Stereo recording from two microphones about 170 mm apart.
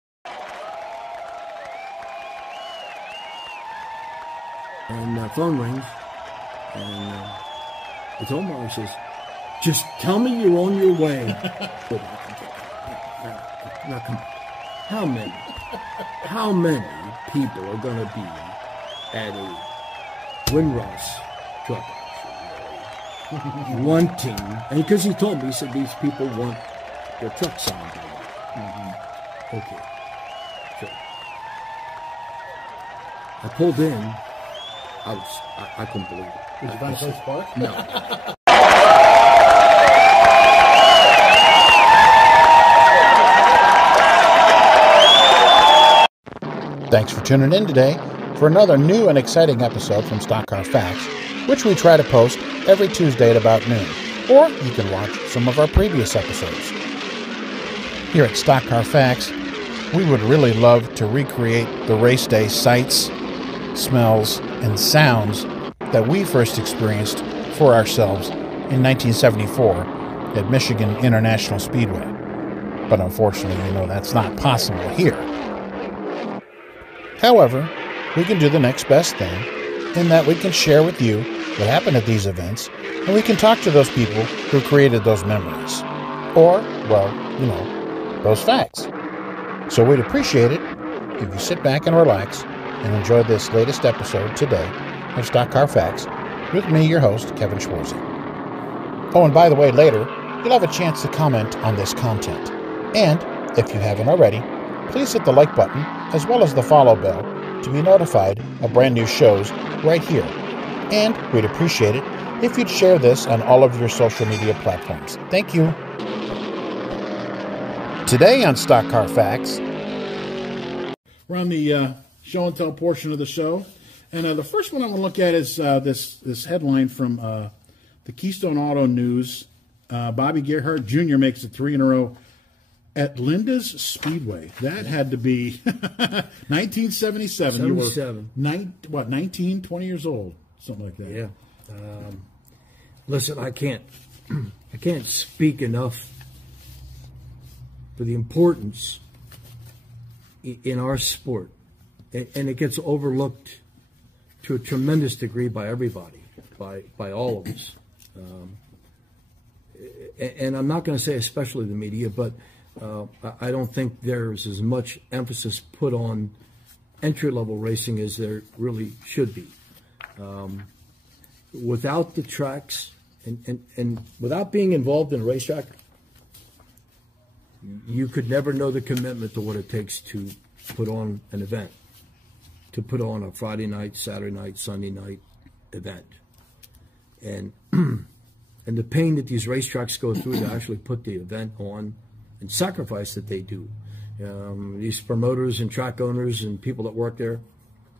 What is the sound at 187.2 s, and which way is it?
Speech, 10° right (ahead or behind).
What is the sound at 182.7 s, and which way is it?
Speech, 10° right (ahead or behind).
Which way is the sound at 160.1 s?
10° right (ahead or behind).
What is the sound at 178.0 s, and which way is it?
Speech, 10° right (ahead or behind).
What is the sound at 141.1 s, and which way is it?
Speech, 10° right (ahead or behind).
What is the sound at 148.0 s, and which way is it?
Speech, 10° right (ahead or behind).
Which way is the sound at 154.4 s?
10° right (ahead or behind).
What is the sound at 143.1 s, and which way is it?
Speech, 10° right (ahead or behind).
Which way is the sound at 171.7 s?
10° right (ahead or behind).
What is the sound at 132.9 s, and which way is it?
Speech, 55° left (ahead or behind).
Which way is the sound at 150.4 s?
10° right (ahead or behind).